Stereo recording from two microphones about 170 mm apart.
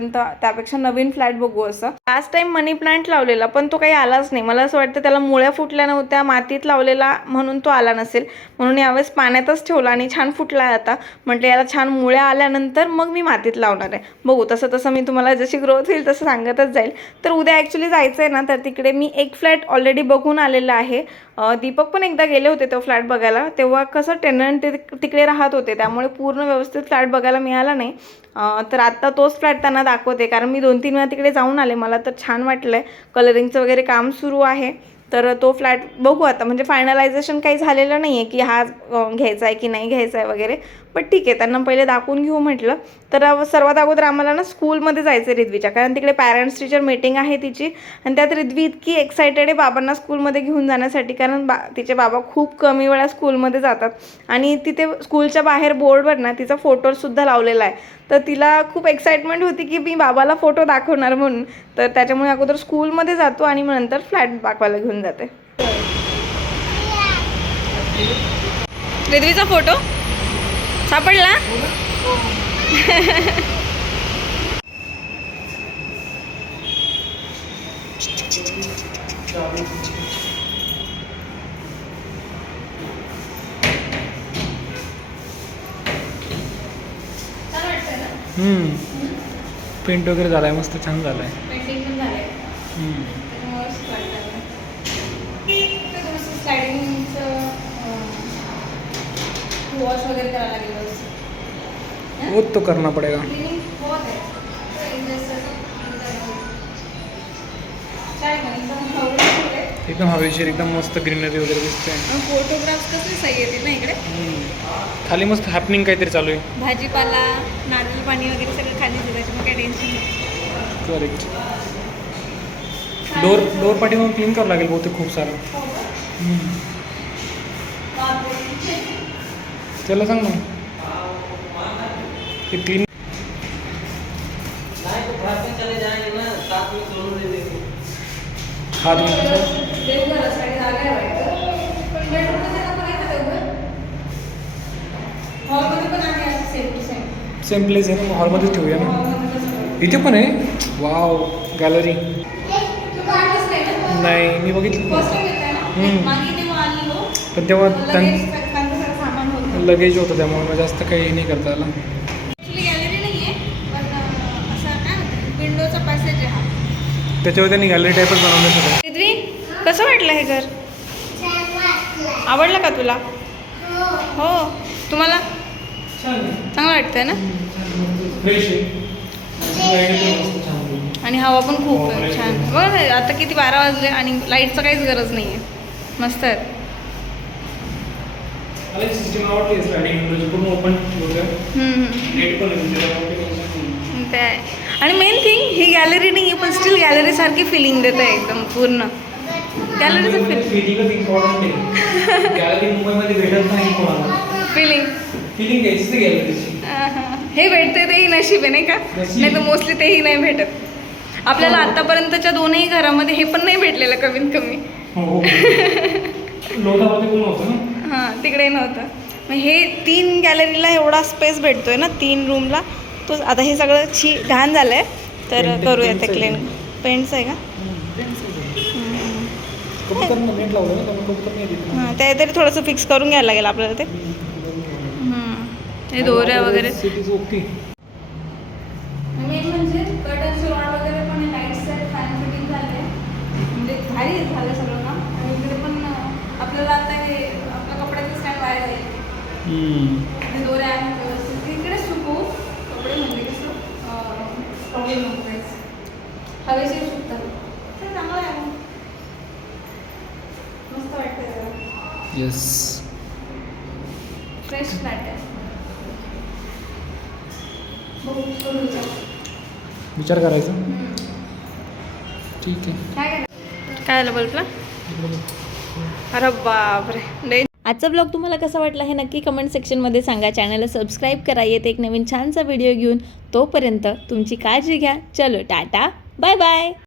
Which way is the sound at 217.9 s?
5° right (ahead or behind).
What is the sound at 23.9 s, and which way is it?
A woman's voice, 10° left (ahead or behind).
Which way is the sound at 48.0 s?
5° left (ahead or behind).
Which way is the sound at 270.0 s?
25° left (ahead or behind).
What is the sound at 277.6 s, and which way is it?
A woman's voice, 45° left (ahead or behind).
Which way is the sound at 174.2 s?
5° right (ahead or behind).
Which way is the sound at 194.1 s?
10° right (ahead or behind).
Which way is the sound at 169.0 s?
10° right (ahead or behind).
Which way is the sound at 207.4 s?
15° right (ahead or behind).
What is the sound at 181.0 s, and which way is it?
A woman's voice, centre (ahead or behind).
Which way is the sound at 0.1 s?
10° left (ahead or behind).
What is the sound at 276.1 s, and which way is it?
A woman's voice, 5° right (ahead or behind).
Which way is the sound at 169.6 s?
5° right (ahead or behind).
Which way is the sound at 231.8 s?
15° right (ahead or behind).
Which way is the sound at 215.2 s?
5° right (ahead or behind).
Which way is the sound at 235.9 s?
5° right (ahead or behind).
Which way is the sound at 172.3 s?
5° right (ahead or behind).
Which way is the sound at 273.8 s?
10° right (ahead or behind).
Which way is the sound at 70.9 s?
Centre (ahead or behind).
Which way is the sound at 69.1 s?
Centre (ahead or behind).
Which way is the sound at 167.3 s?
15° right (ahead or behind).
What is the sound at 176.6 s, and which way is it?
Speech, centre (ahead or behind).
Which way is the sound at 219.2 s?
10° right (ahead or behind).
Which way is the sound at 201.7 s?
15° right (ahead or behind).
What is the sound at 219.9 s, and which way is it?
A woman's voice, 15° right (ahead or behind).